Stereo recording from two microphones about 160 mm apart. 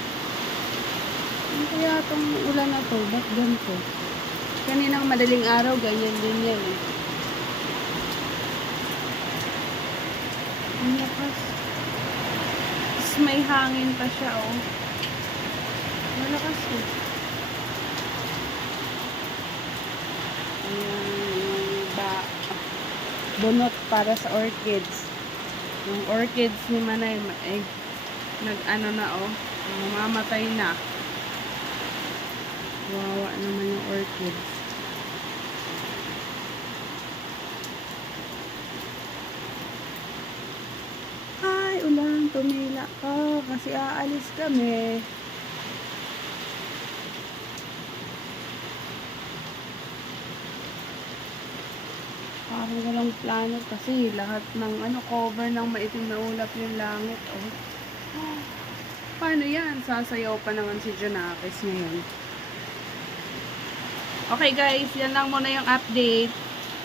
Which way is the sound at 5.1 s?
20° left (ahead or behind).